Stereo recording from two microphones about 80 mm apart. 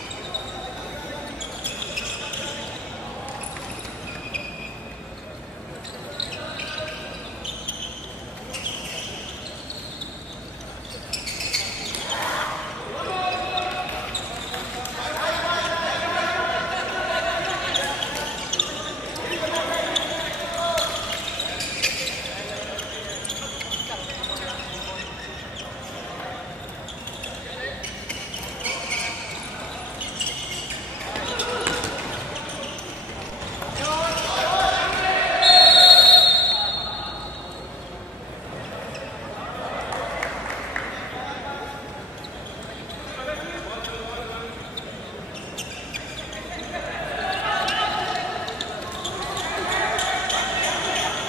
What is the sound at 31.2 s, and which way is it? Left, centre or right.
Basketball bounce, centre.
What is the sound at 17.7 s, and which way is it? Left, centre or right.
Basketball bounce, centre.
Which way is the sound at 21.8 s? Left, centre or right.
Centre.